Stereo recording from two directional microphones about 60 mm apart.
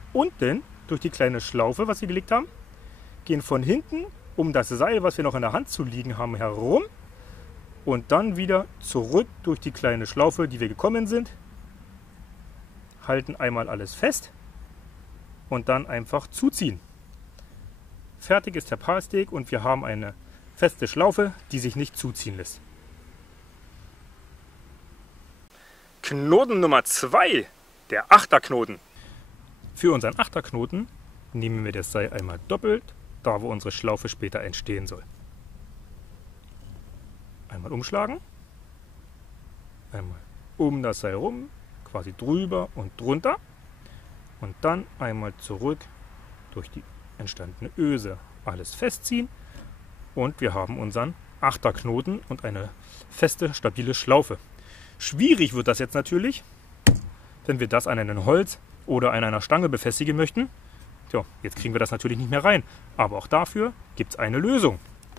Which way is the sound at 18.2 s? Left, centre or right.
Left.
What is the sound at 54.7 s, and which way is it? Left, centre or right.
Speech, centre.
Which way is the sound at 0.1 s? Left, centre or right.
Left.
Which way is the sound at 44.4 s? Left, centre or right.
Left.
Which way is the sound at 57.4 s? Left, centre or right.
Left.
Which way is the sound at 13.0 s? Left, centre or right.
Left.